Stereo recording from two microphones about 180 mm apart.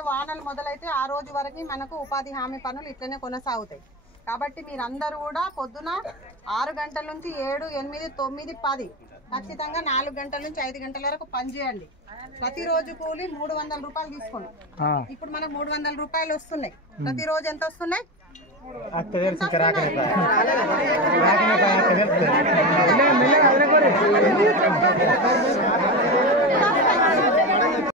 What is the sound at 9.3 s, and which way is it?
A woman's voice, 35° left (ahead or behind).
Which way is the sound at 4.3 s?
10° left (ahead or behind).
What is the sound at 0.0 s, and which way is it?
A woman's voice, 10° left (ahead or behind).